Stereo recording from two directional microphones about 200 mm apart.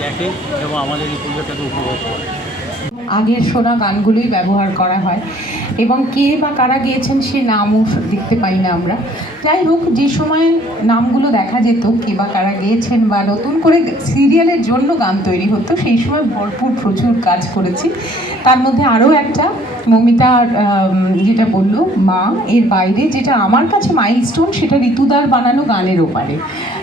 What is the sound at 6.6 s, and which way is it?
A woman's voice, 45° left (ahead or behind).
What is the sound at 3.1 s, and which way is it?
A woman's voice, 25° left (ahead or behind).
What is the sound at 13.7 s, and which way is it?
A woman's voice, 20° left (ahead or behind).